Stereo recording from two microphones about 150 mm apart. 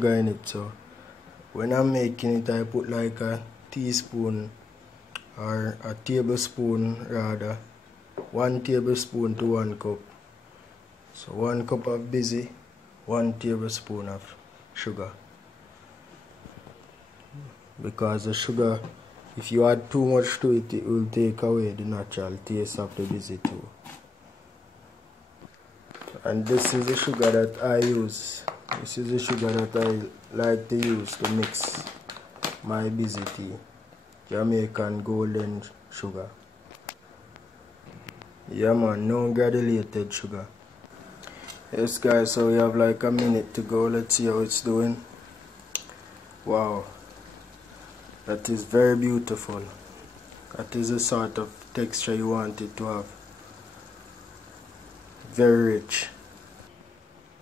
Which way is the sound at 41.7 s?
10° right (ahead or behind).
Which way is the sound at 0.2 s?
15° left (ahead or behind).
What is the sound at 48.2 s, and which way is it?
Speech, 15° right (ahead or behind).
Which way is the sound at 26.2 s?
15° right (ahead or behind).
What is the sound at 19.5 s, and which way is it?
Speech, 20° right (ahead or behind).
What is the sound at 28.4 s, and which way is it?
Speech, 20° right (ahead or behind).